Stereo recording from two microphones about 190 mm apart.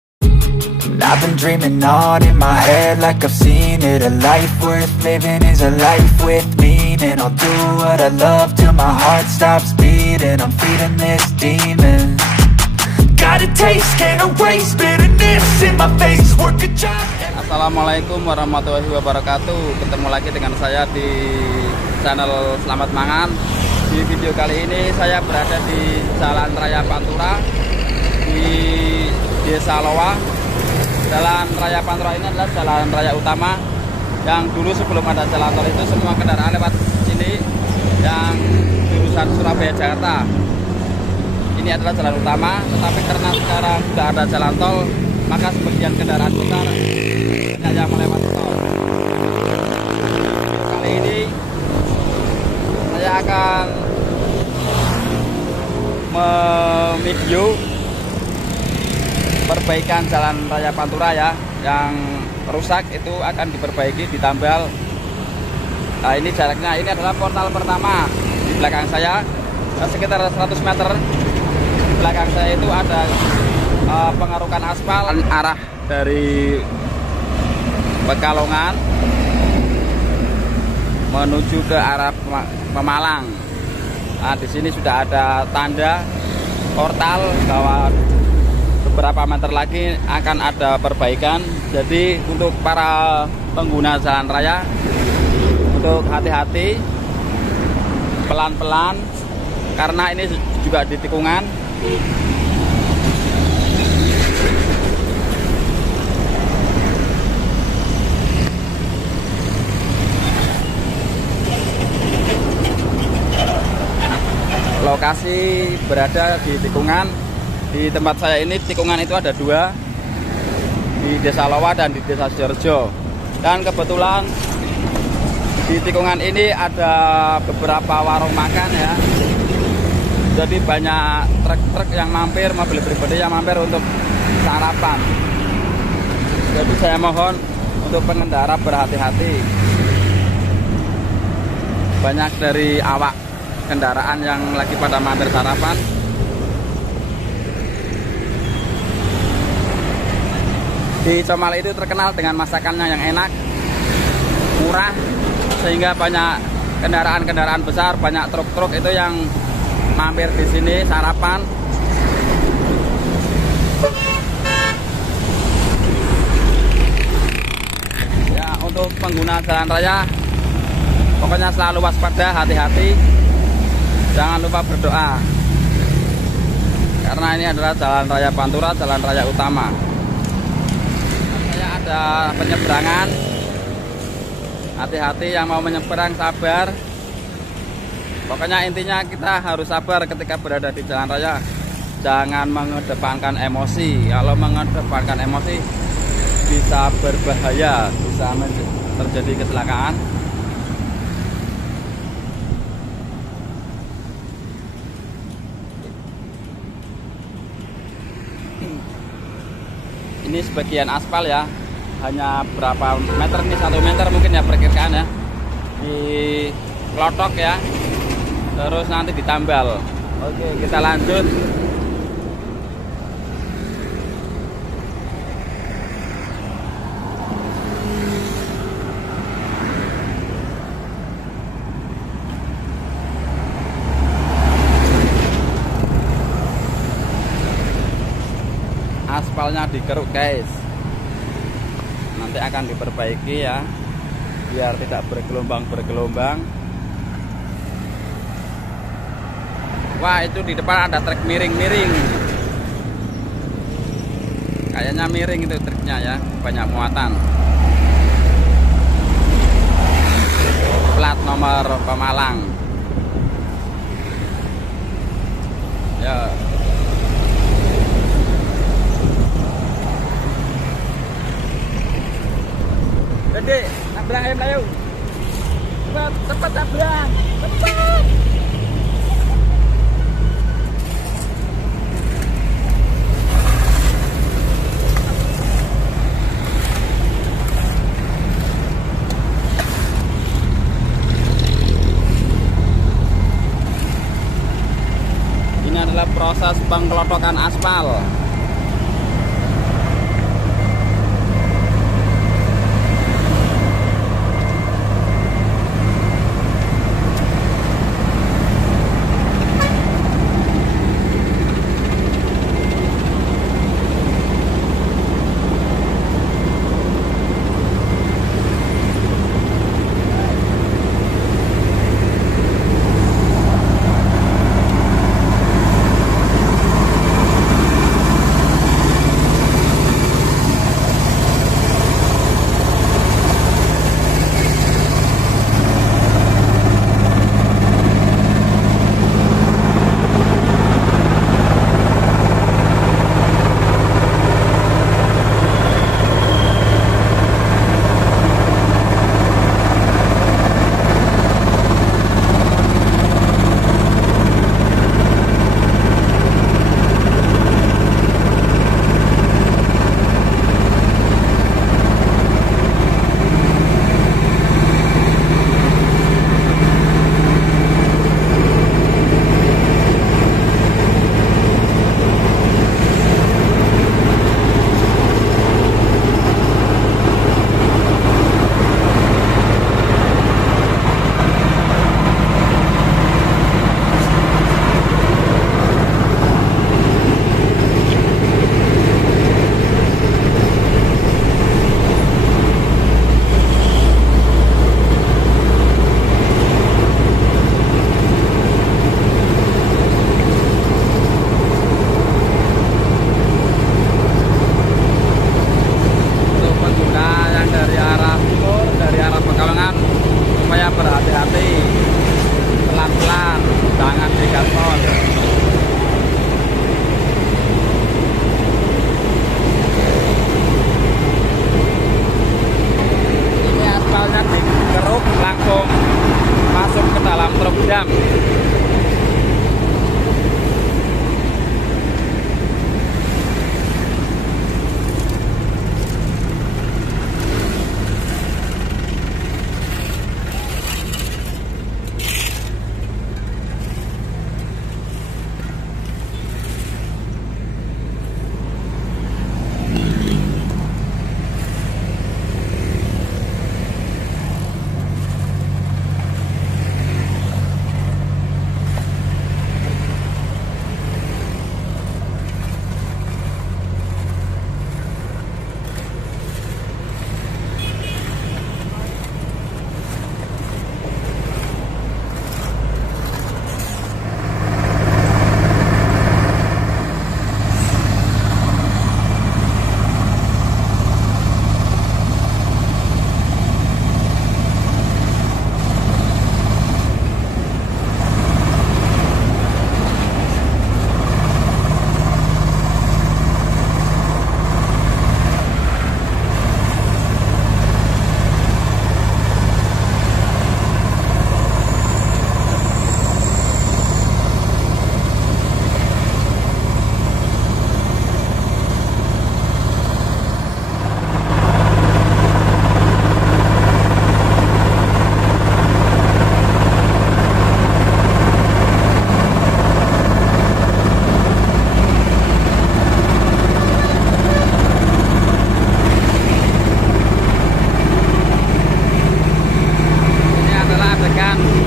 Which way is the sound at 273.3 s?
10° right (ahead or behind).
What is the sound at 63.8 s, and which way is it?
Speech, 5° left (ahead or behind).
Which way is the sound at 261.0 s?
5° left (ahead or behind).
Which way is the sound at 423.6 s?
20° left (ahead or behind).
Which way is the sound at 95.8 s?
10° right (ahead or behind).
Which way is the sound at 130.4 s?
10° right (ahead or behind).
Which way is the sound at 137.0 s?
10° right (ahead or behind).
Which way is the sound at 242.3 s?
10° left (ahead or behind).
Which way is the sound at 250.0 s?
5° left (ahead or behind).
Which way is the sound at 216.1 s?
Centre (ahead or behind).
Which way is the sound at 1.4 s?
Centre (ahead or behind).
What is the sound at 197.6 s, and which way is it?
Speech, 5° right (ahead or behind).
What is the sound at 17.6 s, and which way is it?
Music, 5° left (ahead or behind).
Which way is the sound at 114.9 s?
10° right (ahead or behind).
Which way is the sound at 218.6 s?
Centre (ahead or behind).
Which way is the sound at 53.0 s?
Centre (ahead or behind).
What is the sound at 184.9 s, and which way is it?
Speech, 5° right (ahead or behind).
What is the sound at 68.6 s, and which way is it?
Speech, 5° left (ahead or behind).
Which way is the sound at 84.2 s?
5° right (ahead or behind).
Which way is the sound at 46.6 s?
45° left (ahead or behind).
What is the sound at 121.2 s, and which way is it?
Speech, 5° right (ahead or behind).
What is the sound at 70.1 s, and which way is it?
Speech, 5° left (ahead or behind).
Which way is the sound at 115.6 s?
10° right (ahead or behind).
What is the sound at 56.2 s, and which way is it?
Mantra, centre (ahead or behind).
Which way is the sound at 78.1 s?
5° right (ahead or behind).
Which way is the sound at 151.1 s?
15° right (ahead or behind).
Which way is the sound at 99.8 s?
5° right (ahead or behind).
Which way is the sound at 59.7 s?
5° left (ahead or behind).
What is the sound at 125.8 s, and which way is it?
Speech, 5° right (ahead or behind).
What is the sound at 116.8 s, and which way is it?
Speech, 10° right (ahead or behind).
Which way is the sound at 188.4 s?
Centre (ahead or behind).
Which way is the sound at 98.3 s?
5° left (ahead or behind).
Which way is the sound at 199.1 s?
Centre (ahead or behind).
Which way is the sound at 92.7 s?
5° right (ahead or behind).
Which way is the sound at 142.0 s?
10° right (ahead or behind).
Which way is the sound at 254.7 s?
Centre (ahead or behind).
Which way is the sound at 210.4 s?
Centre (ahead or behind).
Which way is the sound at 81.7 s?
10° right (ahead or behind).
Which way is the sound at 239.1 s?
5° left (ahead or behind).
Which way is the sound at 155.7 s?
5° right (ahead or behind).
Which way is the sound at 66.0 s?
5° left (ahead or behind).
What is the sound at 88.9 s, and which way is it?
Speech, 10° right (ahead or behind).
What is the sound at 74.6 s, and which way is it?
Speech, centre (ahead or behind).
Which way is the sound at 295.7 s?
35° left (ahead or behind).